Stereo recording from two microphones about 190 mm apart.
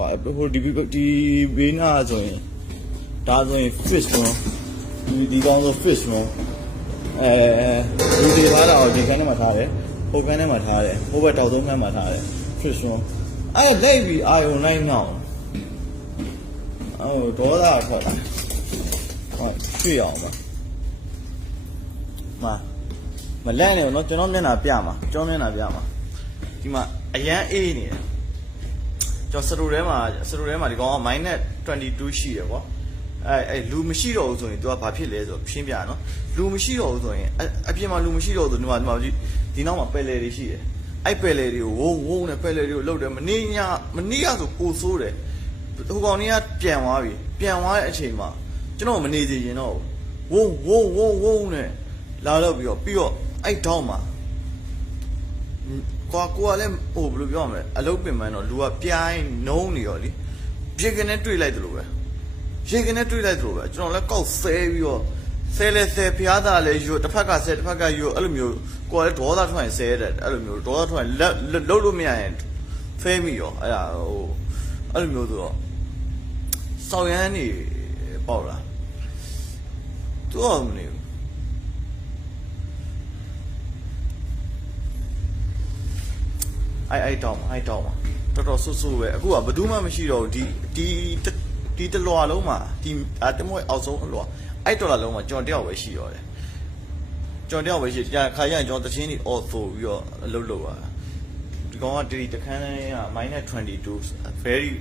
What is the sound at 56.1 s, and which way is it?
A man's voice, centre (ahead or behind).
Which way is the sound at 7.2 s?
30° left (ahead or behind).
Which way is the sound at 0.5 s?
30° left (ahead or behind).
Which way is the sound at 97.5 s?
Centre (ahead or behind).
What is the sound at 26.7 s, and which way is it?
Speech, centre (ahead or behind).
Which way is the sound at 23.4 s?
25° left (ahead or behind).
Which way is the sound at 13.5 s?
35° left (ahead or behind).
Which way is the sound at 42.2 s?
Centre (ahead or behind).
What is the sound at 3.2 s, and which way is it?
Speech, 30° left (ahead or behind).